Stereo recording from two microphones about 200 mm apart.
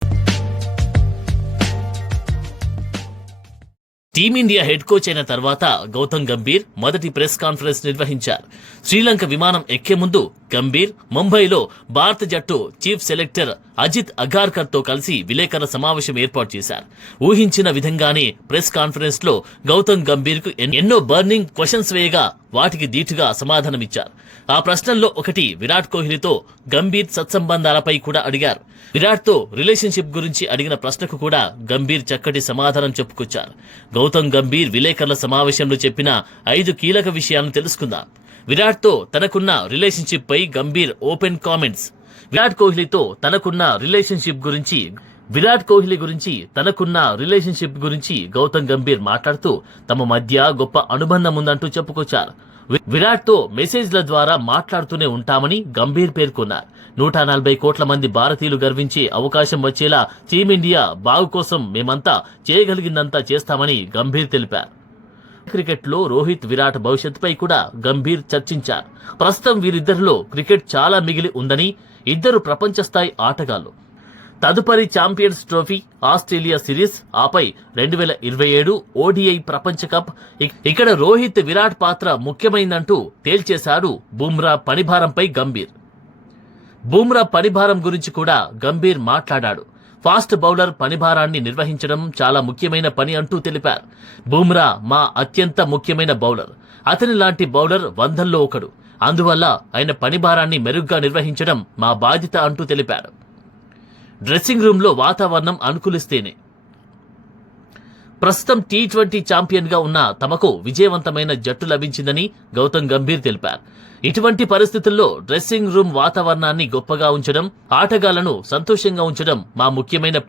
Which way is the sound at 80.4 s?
10° left (ahead or behind).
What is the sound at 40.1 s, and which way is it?
Speech, 5° left (ahead or behind).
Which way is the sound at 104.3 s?
5° left (ahead or behind).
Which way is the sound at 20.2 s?
5° left (ahead or behind).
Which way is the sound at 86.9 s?
5° left (ahead or behind).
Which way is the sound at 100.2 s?
5° left (ahead or behind).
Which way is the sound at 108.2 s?
5° left (ahead or behind).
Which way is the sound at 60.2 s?
10° left (ahead or behind).